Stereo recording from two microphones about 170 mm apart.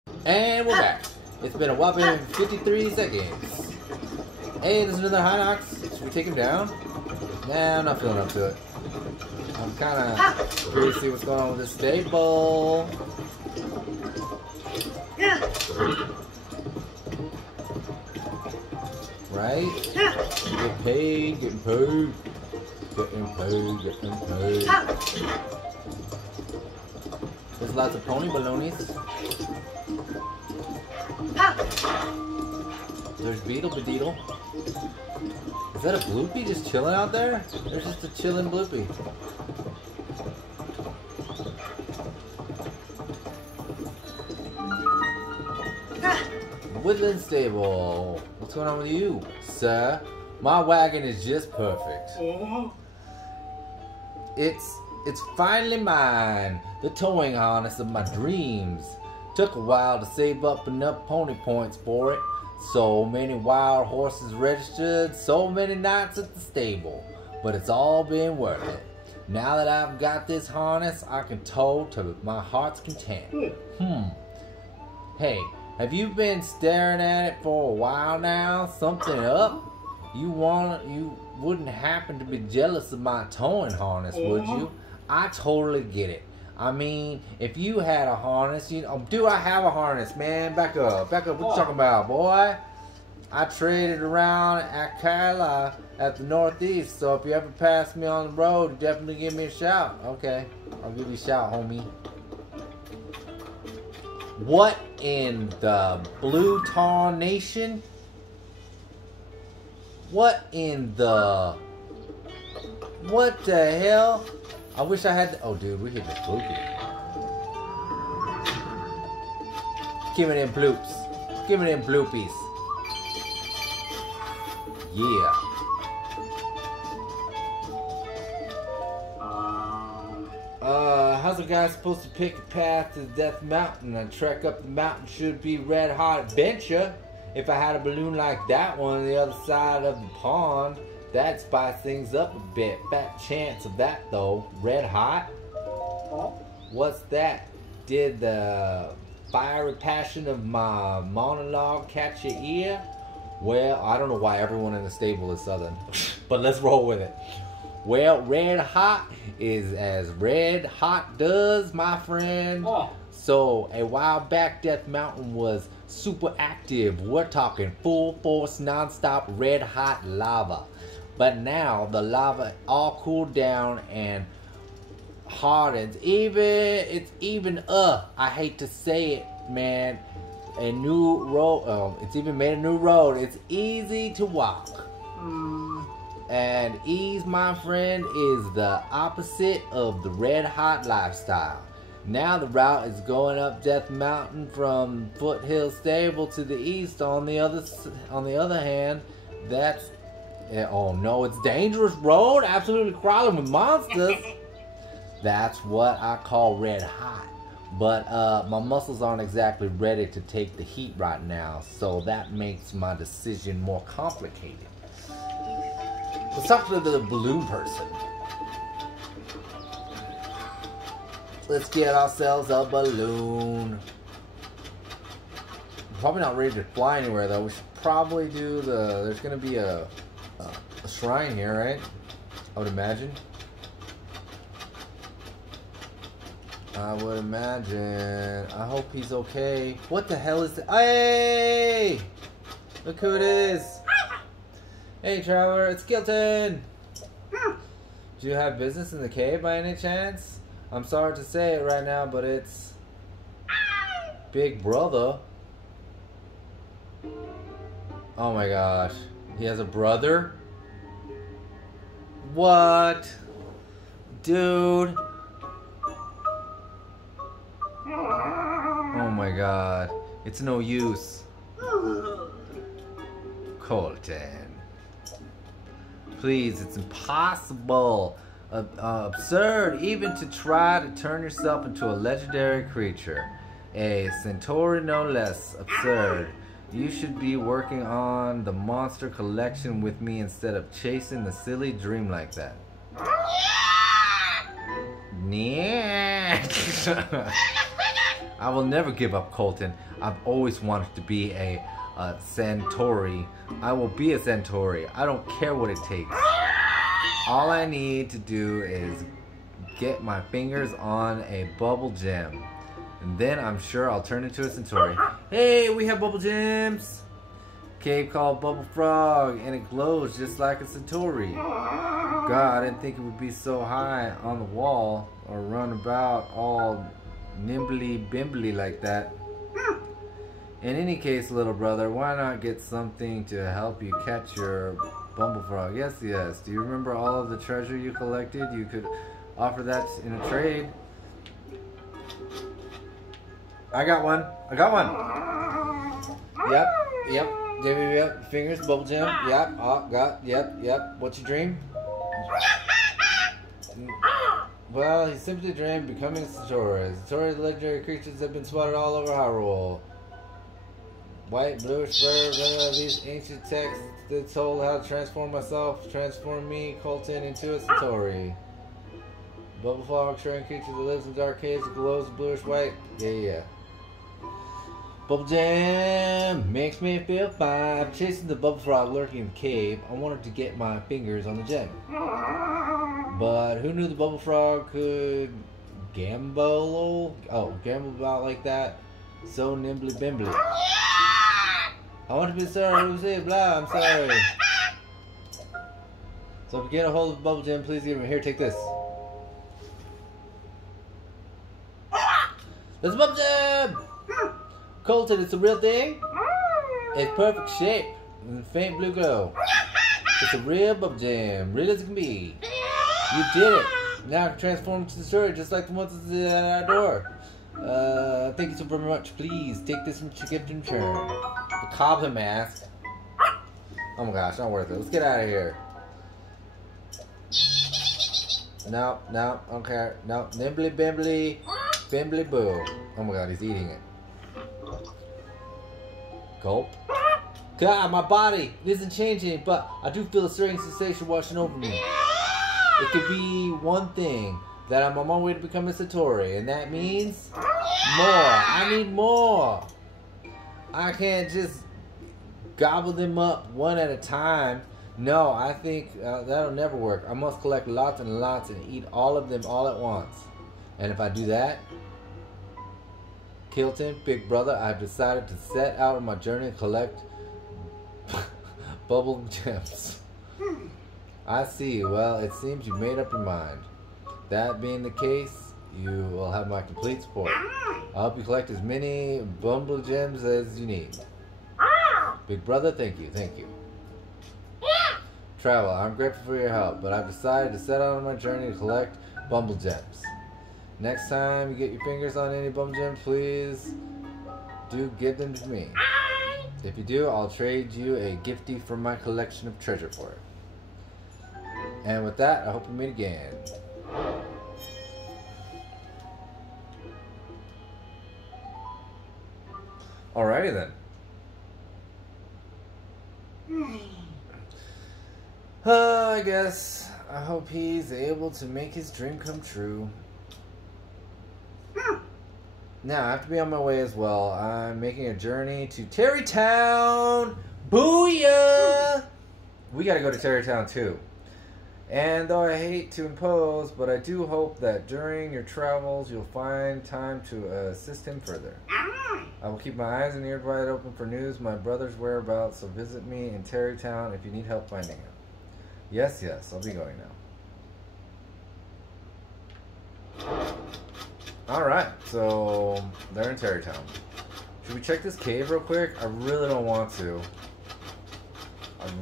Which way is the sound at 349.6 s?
40° right (ahead or behind).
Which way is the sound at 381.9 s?
Centre (ahead or behind).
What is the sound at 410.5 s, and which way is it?
Speech, 30° right (ahead or behind).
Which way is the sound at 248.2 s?
30° right (ahead or behind).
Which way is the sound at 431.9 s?
25° right (ahead or behind).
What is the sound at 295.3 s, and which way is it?
Speech, 5° right (ahead or behind).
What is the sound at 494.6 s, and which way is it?
Speech, 30° right (ahead or behind).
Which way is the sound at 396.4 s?
40° right (ahead or behind).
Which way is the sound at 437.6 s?
30° right (ahead or behind).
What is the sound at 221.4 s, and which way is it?
Speech, 25° right (ahead or behind).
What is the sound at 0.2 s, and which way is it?
Speech, 25° right (ahead or behind).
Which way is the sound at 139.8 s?
40° right (ahead or behind).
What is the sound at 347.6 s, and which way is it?
Speech, 40° right (ahead or behind).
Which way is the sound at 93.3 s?
25° right (ahead or behind).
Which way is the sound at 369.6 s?
40° right (ahead or behind).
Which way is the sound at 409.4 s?
Centre (ahead or behind).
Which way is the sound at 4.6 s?
30° right (ahead or behind).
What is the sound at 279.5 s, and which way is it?
Speech, 5° right (ahead or behind).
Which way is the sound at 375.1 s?
35° right (ahead or behind).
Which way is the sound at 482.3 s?
30° right (ahead or behind).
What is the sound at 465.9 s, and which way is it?
Speech, 30° right (ahead or behind).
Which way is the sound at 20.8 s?
30° right (ahead or behind).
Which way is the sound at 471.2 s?
30° right (ahead or behind).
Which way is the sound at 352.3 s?
Centre (ahead or behind).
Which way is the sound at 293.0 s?
Centre (ahead or behind).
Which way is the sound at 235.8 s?
Centre (ahead or behind).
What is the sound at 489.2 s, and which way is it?
Speech, 30° right (ahead or behind).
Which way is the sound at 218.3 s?
Centre (ahead or behind).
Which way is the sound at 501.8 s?
30° right (ahead or behind).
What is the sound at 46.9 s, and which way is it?
Speech, 30° right (ahead or behind).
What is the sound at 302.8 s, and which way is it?
Speech, 5° right (ahead or behind).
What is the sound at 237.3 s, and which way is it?
Speech, 25° right (ahead or behind).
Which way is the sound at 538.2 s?
Centre (ahead or behind).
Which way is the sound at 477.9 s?
30° right (ahead or behind).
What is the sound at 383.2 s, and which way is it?
Speech, 40° right (ahead or behind).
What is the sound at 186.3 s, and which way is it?
Speech, 25° right (ahead or behind).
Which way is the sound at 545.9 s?
15° right (ahead or behind).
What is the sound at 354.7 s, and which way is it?
Speech, 40° right (ahead or behind).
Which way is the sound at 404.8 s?
30° right (ahead or behind).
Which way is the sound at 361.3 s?
40° right (ahead or behind).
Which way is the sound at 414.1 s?
30° right (ahead or behind).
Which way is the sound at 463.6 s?
30° right (ahead or behind).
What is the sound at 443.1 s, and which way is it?
Speech, 30° right (ahead or behind).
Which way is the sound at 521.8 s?
Centre (ahead or behind).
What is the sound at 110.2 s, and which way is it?
Speech, 25° right (ahead or behind).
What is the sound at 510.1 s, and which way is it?
Speech, 15° right (ahead or behind).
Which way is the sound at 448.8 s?
30° right (ahead or behind).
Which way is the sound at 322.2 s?
10° right (ahead or behind).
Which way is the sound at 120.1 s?
25° right (ahead or behind).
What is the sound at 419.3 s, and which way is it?
A man's voice, 35° right (ahead or behind).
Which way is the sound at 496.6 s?
30° right (ahead or behind).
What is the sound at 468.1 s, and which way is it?
Speech, 30° right (ahead or behind).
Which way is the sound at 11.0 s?
30° right (ahead or behind).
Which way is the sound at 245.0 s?
30° right (ahead or behind).